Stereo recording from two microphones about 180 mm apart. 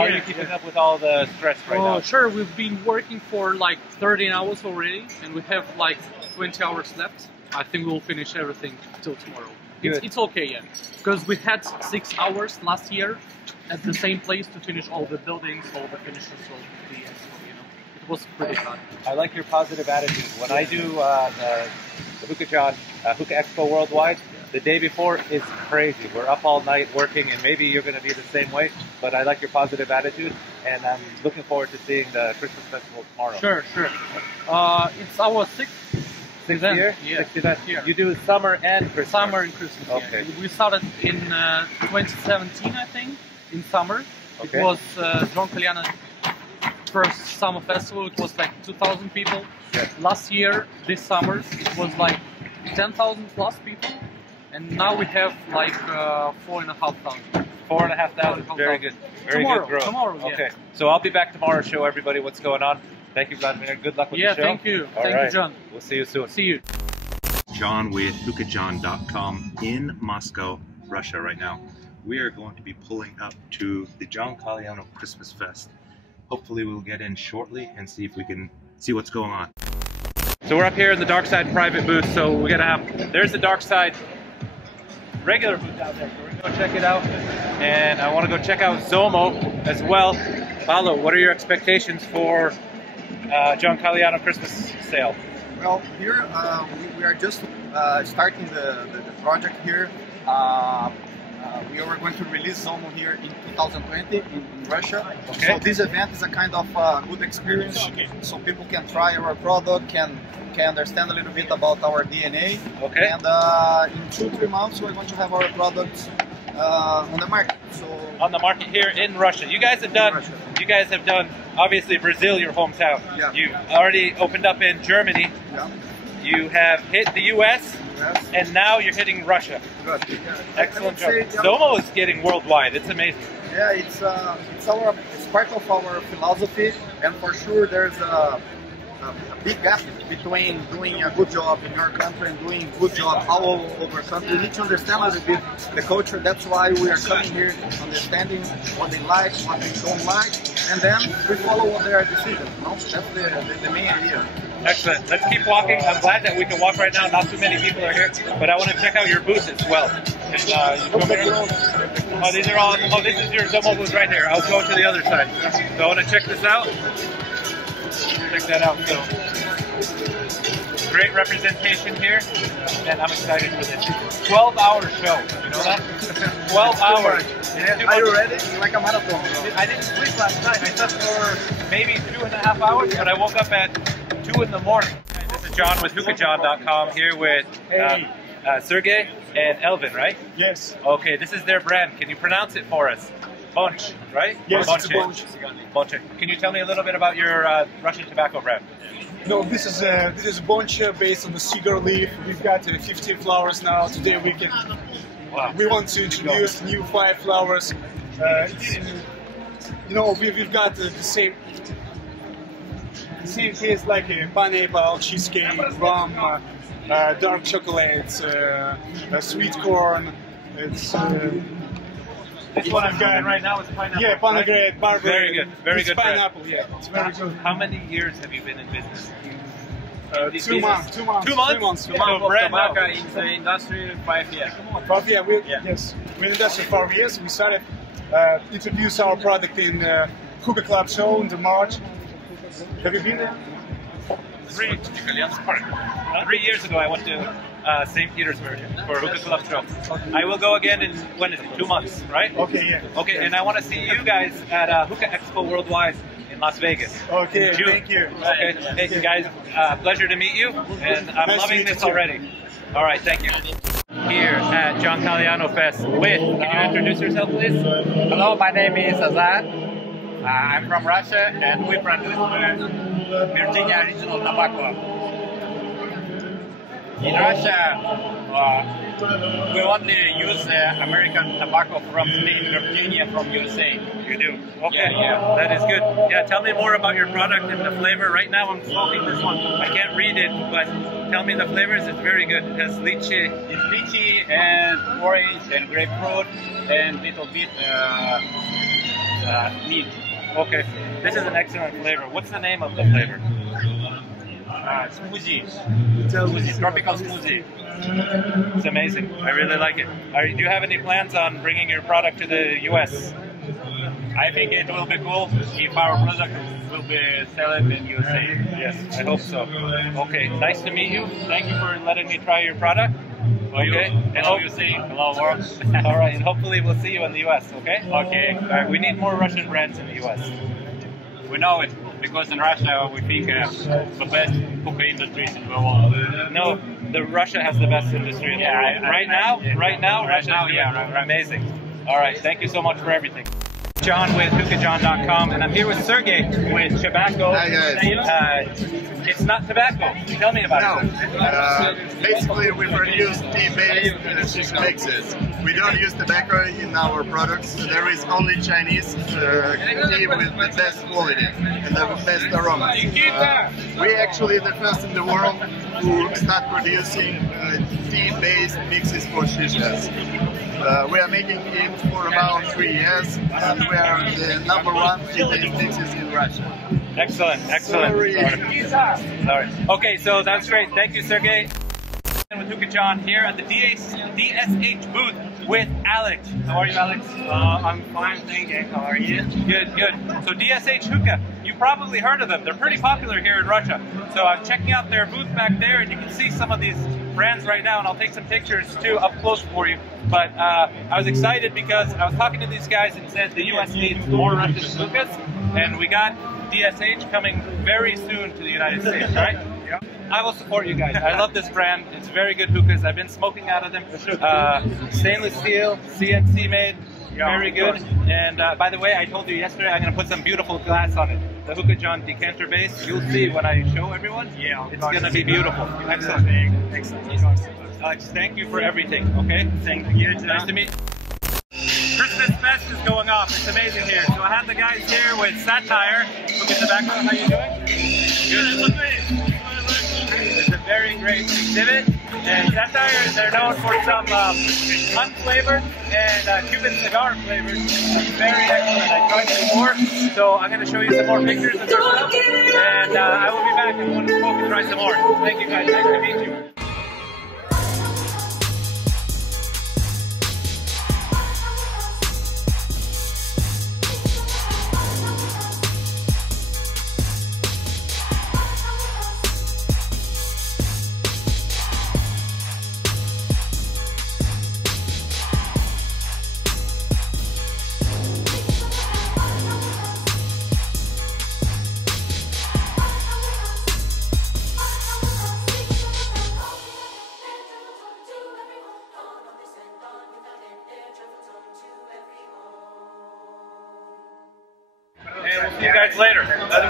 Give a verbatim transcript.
How are you keeping yeah. up with all the stress right oh, now? Oh, sure. We've been working for like thirteen hours already, and we have like twenty hours left. I think we'll finish everything till tomorrow. It's, it's okay, yeah. Because we had six hours last year at the same place to finish all the buildings, all the finishes, all the you know. It was pretty fun. I like your positive attitude. When yeah. I do uh, the, the Hookah uh, Hookah Expo Worldwide, the day before is crazy. We're up all night working, and maybe you're going to be the same way, but I like your positive attitude, and I'm looking forward to seeing the Christmas Festival tomorrow. Sure, sure. Uh, it's our sixth Sixth event. year? Yeah. Sixth event. Yeah. You do summer and Christmas? Summer and Christmas, okay. Yeah. We started in uh, twenty seventeen, I think, in summer. Okay. It was uh, John Kalyana's first summer festival. It was like two thousand people. Yes. Last year, this summer, it was like ten thousand plus people. And now we have like uh, four and a half thousand. Four and a half thousand. Very good. Very tomorrow, good growth. Tomorrow, yeah. Okay. So I'll be back tomorrow to show everybody what's going on. Thank you, Vladimir. Good luck with yeah, the show. Yeah, thank you. All thank right. you, John. We'll see you soon. See you. John with hookah john dot com in Moscow, Russia right now. We are going to be pulling up to the John Kalyana Christmas Fest. Hopefully we'll get in shortly and see if we can see what's going on. So we're up here in the Dark Side private booth. So we're gonna have, there's the Dark Side regular booth out there. So we're gonna go check it out. And I wanna go check out Zomo as well. Paolo, what are your expectations for Uh, John Kalyana Christmas sale? Well, here uh, we, we are just uh, starting the, the, the project here. Uh, uh, we are going to release Zomo here in two thousand twenty in, in Russia. Okay. So this event is a kind of uh, good experience, okay. So people can try our product, can can understand a little bit about our D N A. Okay. And uh, in two three months we're going to have our products uh, on the market. So on the market here in Russia. You guys have done. You guys have done. Obviously, Brazil, your hometown. Yeah. You've already opened up in Germany. Yeah. You have hit the U S, yes. And now you're hitting Russia. Good. Yeah. Excellent job. Say, yeah. Zomo is getting worldwide. It's amazing. Yeah, it's uh, it's our it's part of our philosophy, and for sure there's a, a, a big gap between doing a good job in your country and doing a good job all over country. You need to understand a little bit the culture. That's why we are coming here, understanding what they like, what they don't like, and then we follow their decisions. No? That's the, the, the main idea. Excellent. Let's keep walking. I'm glad that we can walk right now. Not too many people are here, but I want to check out your booth as well. And, uh, you oh, these are all. Oh, this is your Zomo booth right here. I'll go to the other side. So I want to check this out. Check that out. So great representation here, and I'm excited for this. twelve hour show. You know that? twelve hours. Yeah. Are you ready? Like a marathon. I didn't sleep last night. I slept for maybe two and a half hours, but I woke up at two in the morning. This is John with hookah john dot com here with uh, uh, Sergey and Elvin, right? Yes. Okay, this is their brand. Can you pronounce it for us? Bonch, right? Yes, Bonche. Bonche. Bonche. Can you tell me a little bit about your uh, Russian tobacco brand? No, this is uh, this is Bonche based on the cigar leaf. We've got uh, fifteen flowers now. Today we can. Wow. We want to introduce new five flowers. Uh, it's, you know, we've, we've got uh, the same. The same taste like a pineapple, cheesecake, rum, uh, uh, dark chocolate, uh, uh, sweet corn. It's. Uh, This one I'm getting right now is pineapple. Yeah, pomegranate, right? Barberry. Very good, very it's good. Pineapple, bread. Yeah, it's very good. How many years have you been in business? Uh, two, months, two months. Two months. Two months. Two months. So brand tobacco in the industry five years. Five years. We, yeah. Yes, we're in the industry five years. We started uh, introduce our product in uh, Hookah Club show in the March. Have you been there? Three, Three years ago, I went to uh, Saint Petersburg. for Hookah I will go again in, when is it, two months, right? Okay, yeah. Okay, yeah. And I want to see you guys at uh, Hookah Expo Worldwide in Las Vegas. Okay, thank you. Okay, hey you guys, uh, pleasure to meet you, and I'm nice loving this already. All right, thank you. Here at John Galliano Fest with, can you introduce yourself please? Hello, my name is Azad. Uh, I'm from Russia and we produce uh, Virginia Original Tobacco. In Russia, uh, we only use uh, American tobacco from state Virginia from U S A. You do? Okay, yeah, yeah. That is good. Yeah, tell me more about your product and the flavor. Right now I'm smoking this one. I can't read it, but tell me the flavors. It's very good. It has lychee. It's lychee and orange and grapefruit and little bit uh, uh, meat. Okay, this is an excellent flavor. What's the name of the flavor? Uh, smoothie. Smoothie, tropical smoothie. It's amazing. I really like it. Are, do you have any plans on bringing your product to the U S? I think it will be cool if our product will be selling in U S A. Yes, I hope so. Okay, nice to meet you. Thank you for letting me try your product. Okay. Hello U S A, hello world. All right, and hopefully we'll see you in the U S, okay? Okay. All right, we need more Russian brands in the U S. We know it, because in Russia we think uh, the best hookah industry in the world. No, the Russia has the best industry in yeah, the world. I, I, right I, now, yeah, right now, right Russia now, is yeah, right, right. amazing. All right, thank you so much for everything. John with hookah john dot com, and I'm here with Sergey with tobacco. Hi guys. Uh, it's not tobacco. Tell me about no. it. Uh, basically, we produce tea-based uh, fish mixes. We don't use tobacco in our products. There is only Chinese uh, tea with the best quality and the best aromas. Uh, we actually the first in the world who start producing uh, tea-based mixes for shishas. Uh, we are making it for about three years, and we are the number one tea-based mixes in Russia. Excellent, excellent. Sorry. Sorry. Sorry. Okay, so that's great. Thank you, Sergey. With Hookah John here at the D S H booth with Alex. How are you, Alex? Uh, I'm fine, thank you. How are you? Good, good. So D S H Hookah, you probably heard of them. They're pretty popular here in Russia. So I'm checking out their booth back there, and you can see some of these brands right now, and I'll take some pictures too up close for you. But uh, I was excited because I was talking to these guys and said the U S needs more Russian hookahs, and we got D S H coming very soon to the United States, right? Yeah. I will support you guys. I love this brand. It's very good hookahs. I've been smoking out of them. Uh, stainless steel, C N C made, very good. And uh, by the way, I told you yesterday I'm going to put some beautiful glass on it. The Hookah John decanter base. You'll see when I show everyone. Yeah, it's going to be beautiful. Excellent. Excellent. Alex, thank you for everything. Okay. Thank you. Nice to meet you. Christmas Fest is going off. It's amazing here. So I have the guys here with Satire. Look at the background. How you doing? Good. It's a very great exhibit, and Satire, they're known for some um, unflavored and uh, Cuban cigar flavors. Very excellent. I tried it before, so I'm going to show you some more pictures of their stuff, and uh, I will be back and want to smoke and try some more. Thank you guys. Nice to meet you. See you guys later.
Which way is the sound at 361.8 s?
15° right (ahead or behind).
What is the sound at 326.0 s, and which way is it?
A man's voice, 10° left (ahead or behind).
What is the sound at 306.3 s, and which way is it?
Speech, 15° right (ahead or behind).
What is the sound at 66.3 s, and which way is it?
Speech, 15° left (ahead or behind).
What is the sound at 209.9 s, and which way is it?
Speech, 25° right (ahead or behind).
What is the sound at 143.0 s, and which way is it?
Speech, 15° right (ahead or behind).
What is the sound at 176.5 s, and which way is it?
Speech, 10° right (ahead or behind).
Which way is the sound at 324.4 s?
10° right (ahead or behind).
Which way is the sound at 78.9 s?
Centre (ahead or behind).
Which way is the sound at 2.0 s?
5° left (ahead or behind).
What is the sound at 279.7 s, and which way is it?
A man's voice, 15° right (ahead or behind).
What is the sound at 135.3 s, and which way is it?
Speech, 15° right (ahead or behind).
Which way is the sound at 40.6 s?
10° left (ahead or behind).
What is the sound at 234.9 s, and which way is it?
Speech, 20° right (ahead or behind).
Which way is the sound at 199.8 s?
20° right (ahead or behind).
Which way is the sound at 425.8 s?
10° right (ahead or behind).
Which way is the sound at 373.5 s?
20° right (ahead or behind).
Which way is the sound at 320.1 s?
10° left (ahead or behind).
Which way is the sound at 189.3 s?
5° left (ahead or behind).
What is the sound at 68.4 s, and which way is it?
Speech, 5° right (ahead or behind).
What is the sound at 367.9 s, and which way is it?
Speech, 15° right (ahead or behind).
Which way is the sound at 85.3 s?
10° right (ahead or behind).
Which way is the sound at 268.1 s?
15° right (ahead or behind).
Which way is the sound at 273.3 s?
15° right (ahead or behind).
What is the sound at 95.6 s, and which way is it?
Speech, 15° right (ahead or behind).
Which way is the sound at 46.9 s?
5° left (ahead or behind).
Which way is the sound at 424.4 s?
5° left (ahead or behind).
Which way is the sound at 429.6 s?
15° left (ahead or behind).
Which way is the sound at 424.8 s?
10° right (ahead or behind).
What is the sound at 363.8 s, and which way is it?
Speech, 20° right (ahead or behind).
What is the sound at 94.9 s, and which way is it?
Speech, centre (ahead or behind).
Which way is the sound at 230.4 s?
15° right (ahead or behind).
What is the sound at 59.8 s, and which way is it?
Speech, 15° left (ahead or behind).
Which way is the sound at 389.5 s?
15° right (ahead or behind).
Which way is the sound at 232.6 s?
10° right (ahead or behind).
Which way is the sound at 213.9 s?
30° right (ahead or behind).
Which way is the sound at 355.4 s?
10° right (ahead or behind).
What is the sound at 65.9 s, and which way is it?
Speech, 10° right (ahead or behind).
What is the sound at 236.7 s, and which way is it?
A man's voice, 25° right (ahead or behind).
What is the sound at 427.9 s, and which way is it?
Speech, 10° right (ahead or behind).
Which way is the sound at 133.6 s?
10° right (ahead or behind).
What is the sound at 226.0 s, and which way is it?
A man's voice, 30° right (ahead or behind).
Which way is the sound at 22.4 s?
10° right (ahead or behind).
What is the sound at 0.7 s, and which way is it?
Speech, 5° right (ahead or behind).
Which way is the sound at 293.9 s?
15° right (ahead or behind).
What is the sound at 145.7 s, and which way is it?
Speech, 15° right (ahead or behind).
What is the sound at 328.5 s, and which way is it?
A man's voice, 10° left (ahead or behind).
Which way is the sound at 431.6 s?
5° right (ahead or behind).